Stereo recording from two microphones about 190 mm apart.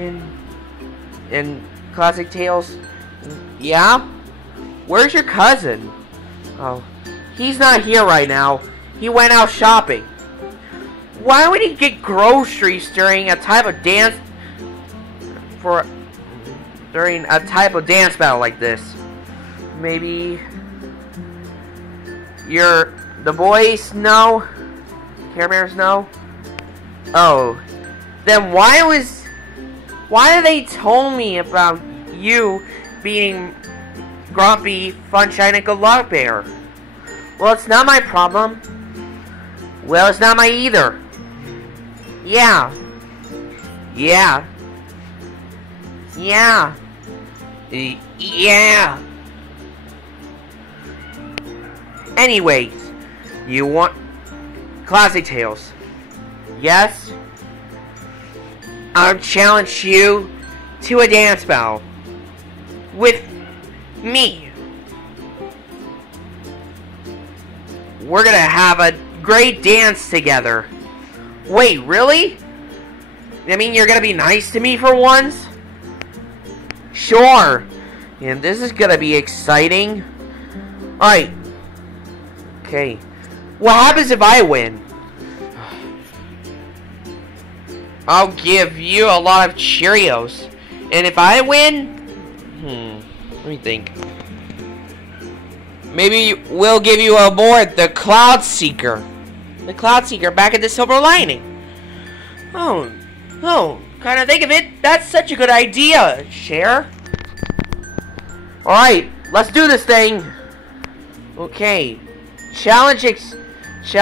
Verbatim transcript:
In, in Classic Tales? Yeah? Where's your cousin? Oh, he's not here right now. He went out shopping. Why would he get groceries during a type of dance for during a type of dance battle like this? Maybe you're the boys know? Care Bears know? Oh. Then why was why did they told me about you being Grumpy, Funshine, and Good Luck Bear? Well, it's not my problem. Well, it's not my either. Yeah. Yeah. Yeah. E yeah. Anyways, you want Classic Tales? Yes? I'll challenge you to a dance battle with me. We're gonna have a great dance together. Wait, really? I mean, you're gonna be nice to me for once? Sure. And this is gonna be exciting. Alright. Okay. What happens if I win? I'll give you a lot of Cheerios. And if I win... Hmm. Let me think. Maybe we'll give you aboard the Cloud Seeker. The Cloud Seeker back at the Silver Lining. Oh. Oh. Kind of think of it. That's such a good idea, Cher. Alright. Let's do this thing. Okay. Challenge ex...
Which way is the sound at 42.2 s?
15° right (ahead or behind).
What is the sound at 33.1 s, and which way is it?
Speech, 10° right (ahead or behind).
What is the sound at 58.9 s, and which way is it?
Music, 20° right (ahead or behind).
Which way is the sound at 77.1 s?
5° right (ahead or behind).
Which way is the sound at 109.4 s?
20° right (ahead or behind).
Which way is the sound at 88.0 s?
5° right (ahead or behind).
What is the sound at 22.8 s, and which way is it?
Speech, 10° right (ahead or behind).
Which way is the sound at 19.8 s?
20° right (ahead or behind).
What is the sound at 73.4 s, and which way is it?
Speech, 40° right (ahead or behind).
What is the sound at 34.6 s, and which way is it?
Speech, 40° right (ahead or behind).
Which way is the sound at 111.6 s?
20° right (ahead or behind).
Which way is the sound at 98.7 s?
15° right (ahead or behind).